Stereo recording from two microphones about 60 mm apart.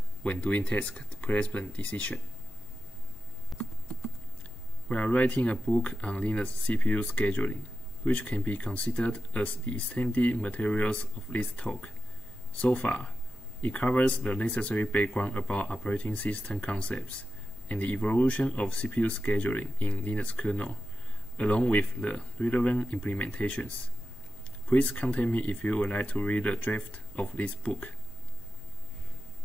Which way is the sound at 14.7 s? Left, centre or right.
Left.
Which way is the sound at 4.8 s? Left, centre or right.
Left.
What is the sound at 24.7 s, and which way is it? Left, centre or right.
Speech, left.